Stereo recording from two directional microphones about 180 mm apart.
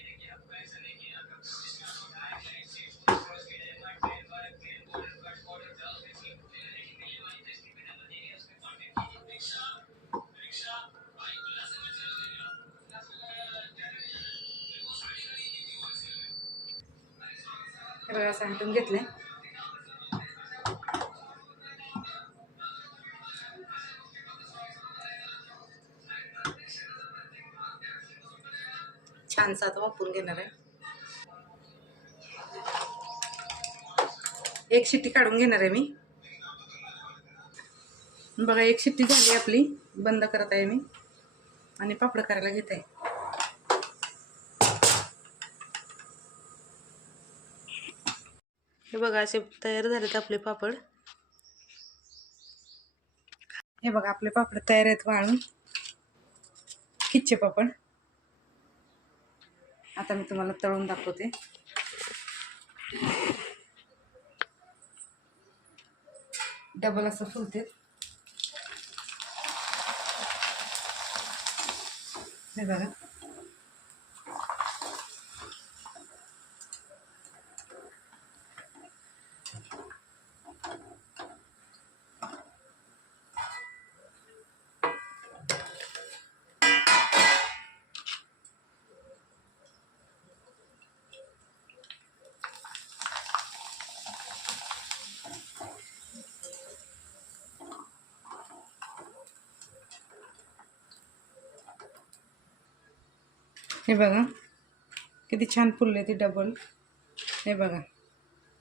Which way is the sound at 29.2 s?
70° right (ahead or behind).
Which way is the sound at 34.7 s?
75° right (ahead or behind).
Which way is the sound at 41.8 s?
65° right (ahead or behind).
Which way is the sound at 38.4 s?
70° right (ahead or behind).